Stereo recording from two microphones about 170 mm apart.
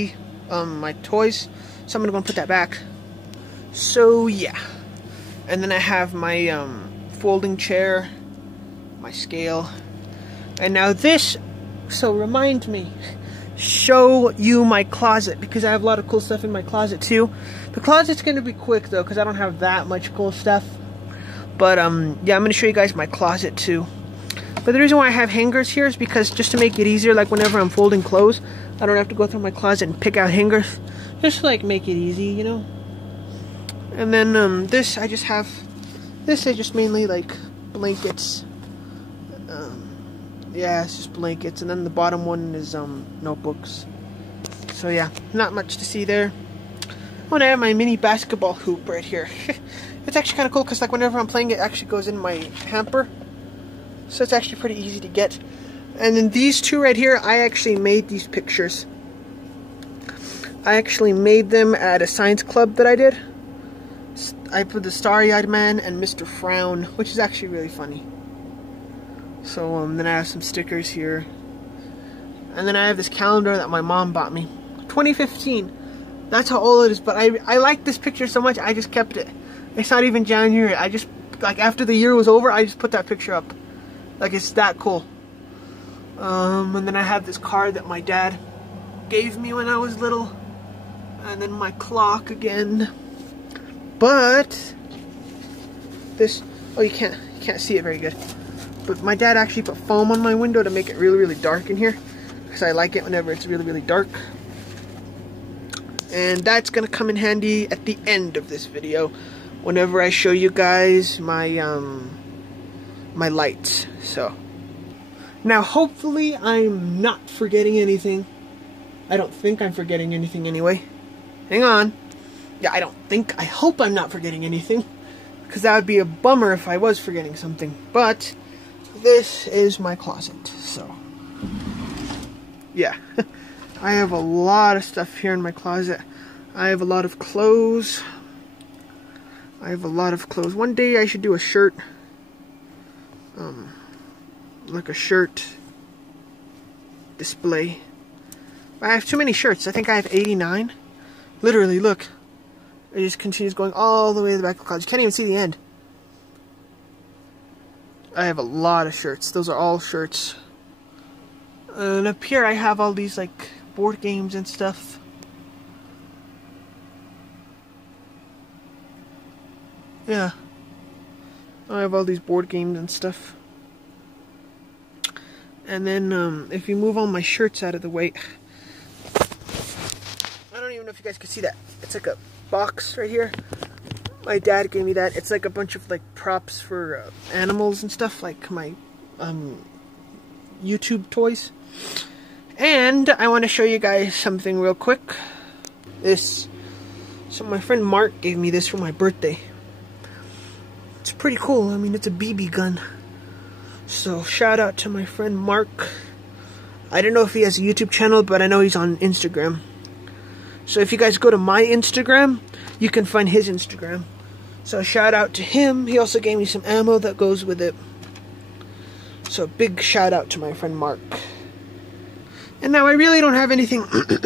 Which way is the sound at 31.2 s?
35° right (ahead or behind).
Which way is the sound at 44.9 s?
15° left (ahead or behind).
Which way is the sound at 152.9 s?
15° right (ahead or behind).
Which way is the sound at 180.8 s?
5° right (ahead or behind).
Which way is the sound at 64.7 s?
15° left (ahead or behind).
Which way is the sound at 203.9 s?
10° right (ahead or behind).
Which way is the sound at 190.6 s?
30° right (ahead or behind).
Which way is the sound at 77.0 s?
10° left (ahead or behind).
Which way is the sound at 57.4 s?
20° left (ahead or behind).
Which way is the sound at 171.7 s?
5° right (ahead or behind).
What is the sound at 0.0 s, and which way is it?
Speech, centre (ahead or behind).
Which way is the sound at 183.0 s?
5° right (ahead or behind).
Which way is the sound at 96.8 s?
20° left (ahead or behind).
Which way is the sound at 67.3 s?
25° left (ahead or behind).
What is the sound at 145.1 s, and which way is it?
Speech, 5° left (ahead or behind).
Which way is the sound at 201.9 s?
20° right (ahead or behind).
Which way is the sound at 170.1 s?
Centre (ahead or behind).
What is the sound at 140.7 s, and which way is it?
Speech, 15° left (ahead or behind).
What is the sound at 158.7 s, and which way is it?
Speech, 15° right (ahead or behind).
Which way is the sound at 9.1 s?
Centre (ahead or behind).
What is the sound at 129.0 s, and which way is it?
Speech, 20° left (ahead or behind).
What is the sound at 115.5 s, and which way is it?
Speech, 20° right (ahead or behind).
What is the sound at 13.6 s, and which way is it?
Speech, 10° right (ahead or behind).